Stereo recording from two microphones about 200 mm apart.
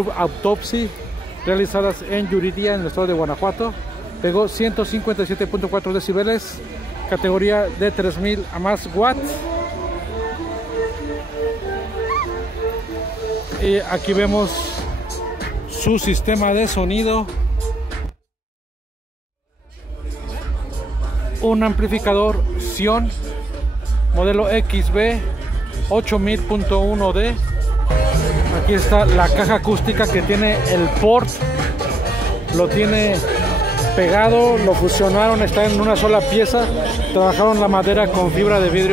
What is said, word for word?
Autopsia realizadas en Yuriria, en el estado de Guanajuato, pegó ciento cincuenta y siete punto cuatro decibeles, categoría de tres mil a más watts. Y aquí vemos su sistema de sonido, un amplificador Sion modelo X B ocho mil punto uno D. Aquí está la caja acústica que tiene el port, lo tiene pegado, lo fusionaron, está en una sola pieza, trabajaron la madera con fibra de vidrio.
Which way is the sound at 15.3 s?
40° left (ahead or behind).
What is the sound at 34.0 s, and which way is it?
Speech, 5° left (ahead or behind).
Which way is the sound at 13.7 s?
5° left (ahead or behind).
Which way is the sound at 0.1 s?
5° left (ahead or behind).